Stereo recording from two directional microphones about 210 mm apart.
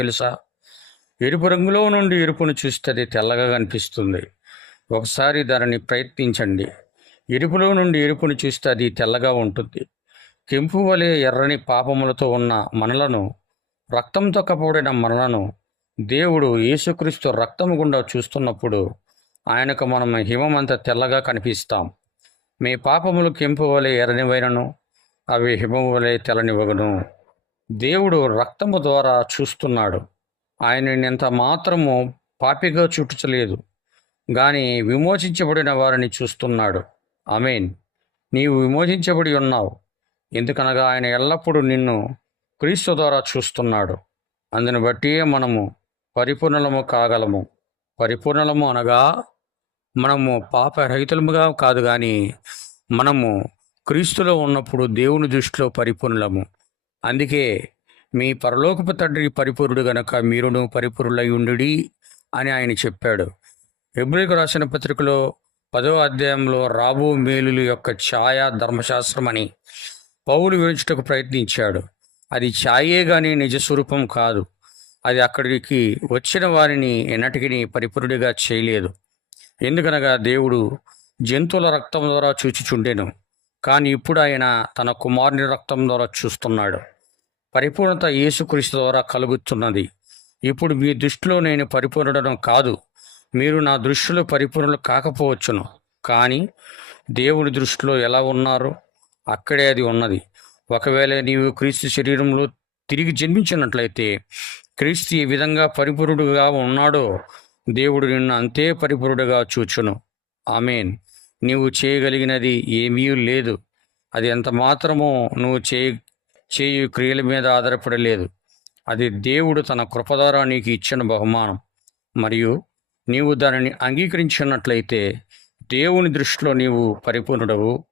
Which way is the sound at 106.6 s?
65° left (ahead or behind).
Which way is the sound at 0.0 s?
50° left (ahead or behind).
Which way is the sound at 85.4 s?
60° left (ahead or behind).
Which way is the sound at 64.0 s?
55° left (ahead or behind).